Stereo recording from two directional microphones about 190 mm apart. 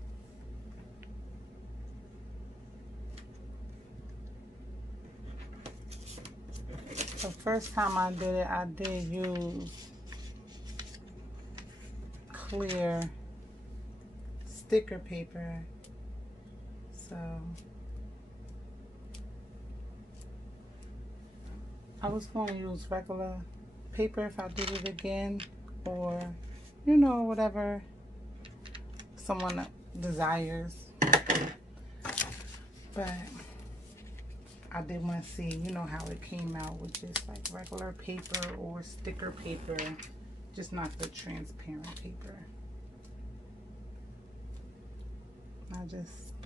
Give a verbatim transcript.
The first time I did it, I did use clear sticker paper, so I was going to use regular paper if I did it again, or you know, whatever someone desires, but I did want to see, you know, how it came out with just like regular paper or sticker paper, just not the transparent paper. I just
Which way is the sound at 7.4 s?
15° right (ahead or behind).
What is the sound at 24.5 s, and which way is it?
Speech, 30° right (ahead or behind).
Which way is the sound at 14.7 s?
Centre (ahead or behind).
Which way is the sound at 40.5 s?
25° right (ahead or behind).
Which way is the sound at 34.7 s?
5° left (ahead or behind).